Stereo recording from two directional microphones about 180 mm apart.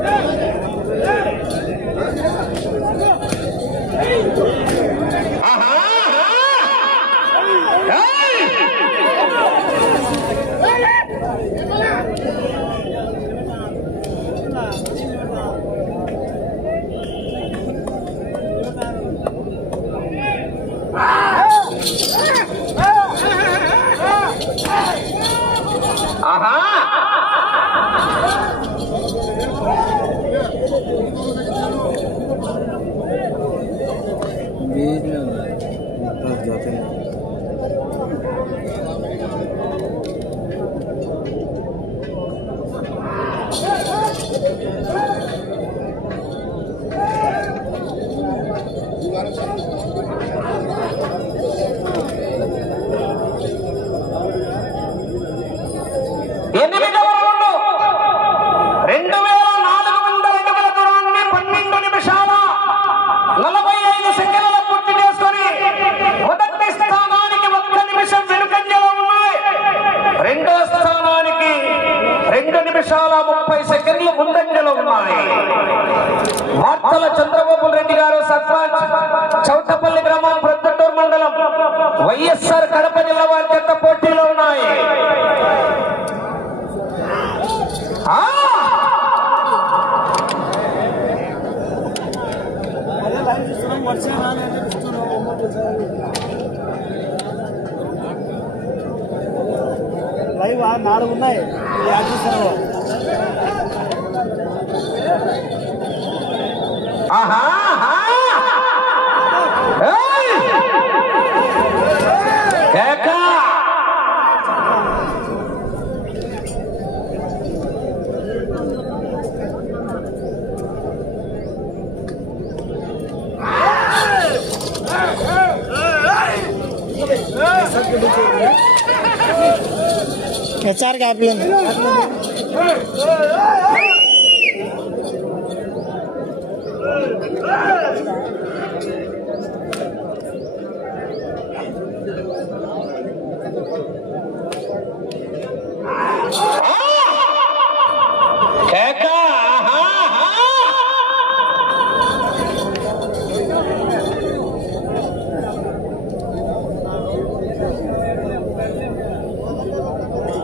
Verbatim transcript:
ముప్పై సెకండ్లు ముందంజలో ఉన్నాయి. వార్తల చంద్రబాబు రెడ్డి గారు సర్పంచ్ చౌటపల్లి గ్రామం ప్రొద్దుటూరు మండలం వైఎస్ఆర్ కడప జిల్లా వారి చేత పోటీలో ఉన్నాయి. లైవ్ నాలుగు ఉన్నాయి. హెచ్ఆర్ క్యాప్లెన్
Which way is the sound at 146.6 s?
45° right (ahead or behind).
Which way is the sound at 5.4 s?
50° right (ahead or behind).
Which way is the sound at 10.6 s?
65° left (ahead or behind).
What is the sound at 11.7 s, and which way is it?
Chatter, 65° left (ahead or behind).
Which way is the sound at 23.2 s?
70° left (ahead or behind).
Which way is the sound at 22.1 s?
60° left (ahead or behind).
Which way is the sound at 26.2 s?
5° right (ahead or behind).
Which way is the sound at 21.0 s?
10° right (ahead or behind).